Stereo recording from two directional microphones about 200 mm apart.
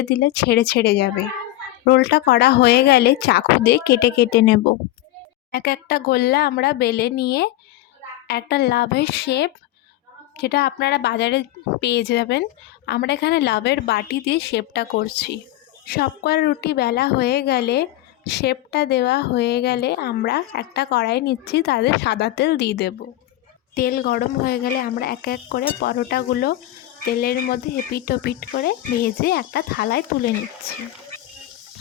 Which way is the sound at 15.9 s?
50° left (ahead or behind).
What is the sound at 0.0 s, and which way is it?
A woman's voice, 55° left (ahead or behind).